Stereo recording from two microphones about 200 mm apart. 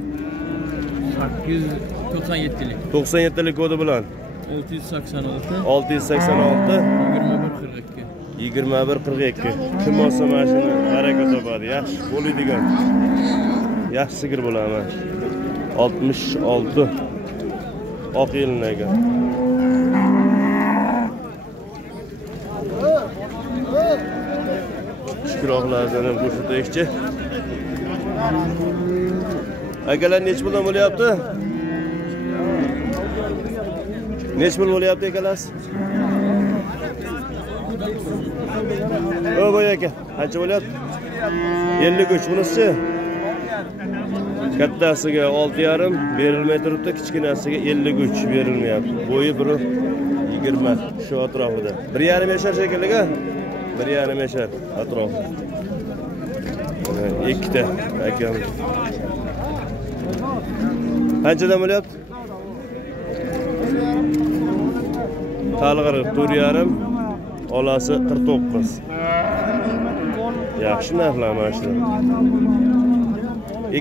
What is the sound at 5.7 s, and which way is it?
Speech, 10° right (ahead or behind).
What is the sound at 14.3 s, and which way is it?
Speech, 10° right (ahead or behind).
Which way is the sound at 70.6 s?
10° right (ahead or behind).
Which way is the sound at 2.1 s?
70° right (ahead or behind).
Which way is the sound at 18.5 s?
10° right (ahead or behind).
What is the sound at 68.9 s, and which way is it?
Cattle, 40° right (ahead or behind).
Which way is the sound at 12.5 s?
55° right (ahead or behind).